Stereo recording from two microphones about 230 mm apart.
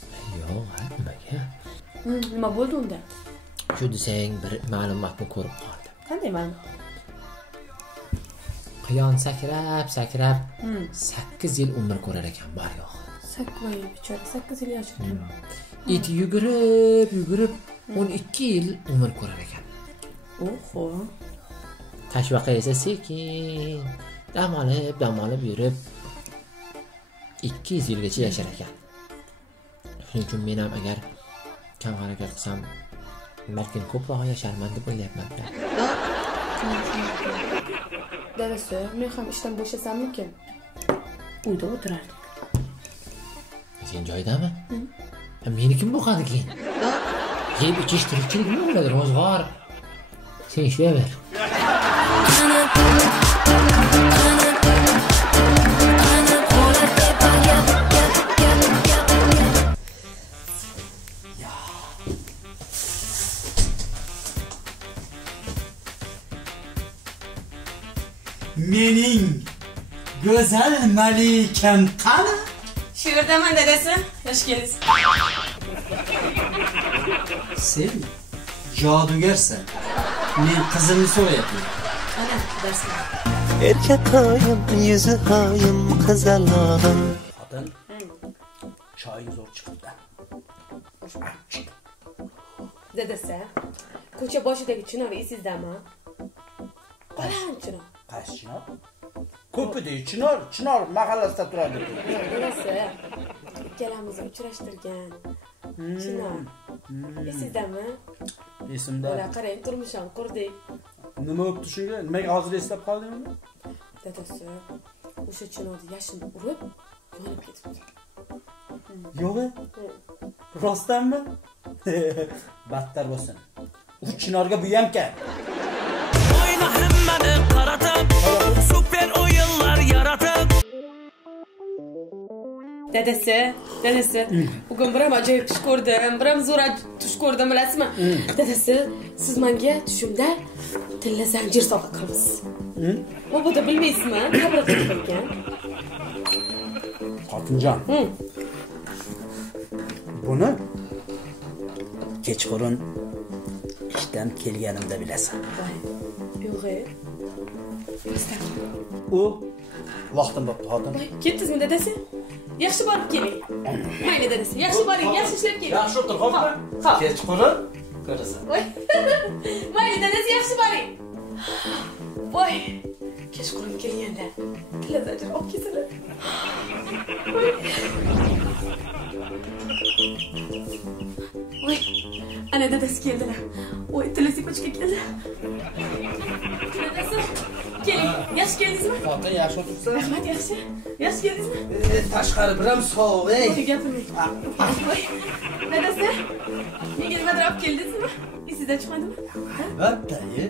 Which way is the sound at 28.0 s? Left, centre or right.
Left.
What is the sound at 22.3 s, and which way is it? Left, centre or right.
Speech, left.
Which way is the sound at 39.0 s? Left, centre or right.
Centre.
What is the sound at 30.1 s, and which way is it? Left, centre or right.
Speech, left.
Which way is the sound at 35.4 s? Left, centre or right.
Centre.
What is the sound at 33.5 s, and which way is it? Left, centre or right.
Speech, left.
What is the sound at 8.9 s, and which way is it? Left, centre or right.
Speech, left.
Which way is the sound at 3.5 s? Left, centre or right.
Left.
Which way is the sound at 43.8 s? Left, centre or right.
Left.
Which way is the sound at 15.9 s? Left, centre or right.
Left.